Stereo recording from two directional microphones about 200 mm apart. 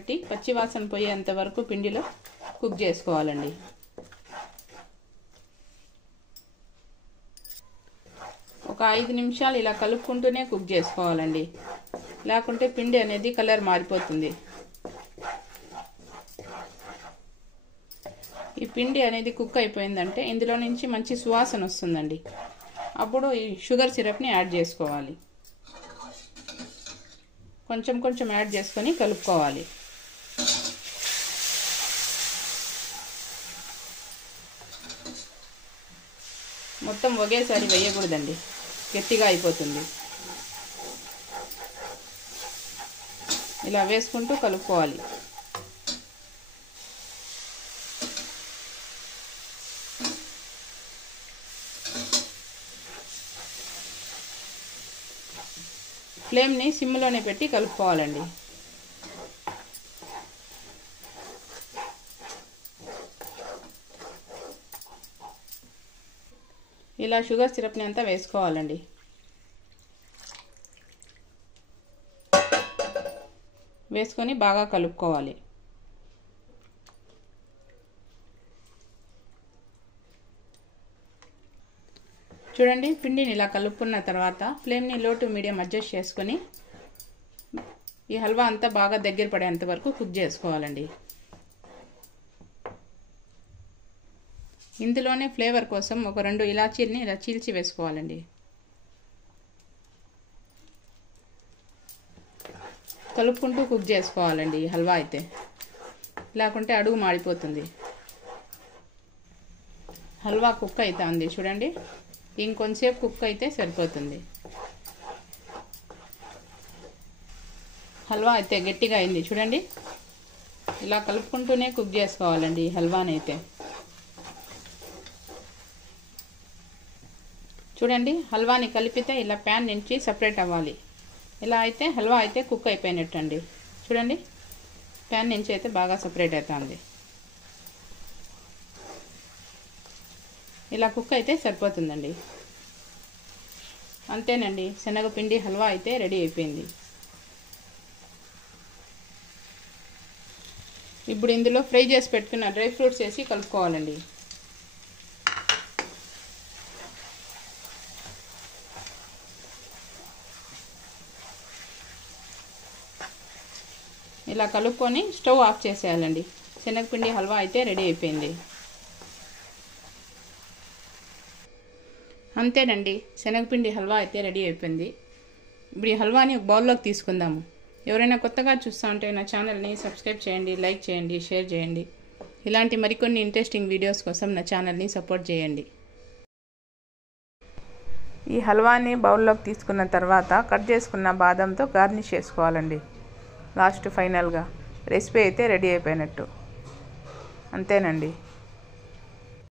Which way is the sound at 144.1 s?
30° left (ahead or behind).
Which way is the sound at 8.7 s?
30° left (ahead or behind).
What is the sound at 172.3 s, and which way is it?
Speech, 50° right (ahead or behind).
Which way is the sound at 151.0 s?
40° left (ahead or behind).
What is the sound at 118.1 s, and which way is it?
Speech, 30° left (ahead or behind).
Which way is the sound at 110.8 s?
40° left (ahead or behind).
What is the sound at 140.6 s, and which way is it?
A woman's voice, 35° left (ahead or behind).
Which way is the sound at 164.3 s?
30° left (ahead or behind).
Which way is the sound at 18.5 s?
30° left (ahead or behind).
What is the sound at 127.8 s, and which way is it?
Speech, 30° left (ahead or behind).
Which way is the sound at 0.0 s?
30° left (ahead or behind).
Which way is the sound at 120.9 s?
30° left (ahead or behind).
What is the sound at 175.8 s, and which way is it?
Speech, 55° right (ahead or behind).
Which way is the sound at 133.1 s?
35° left (ahead or behind).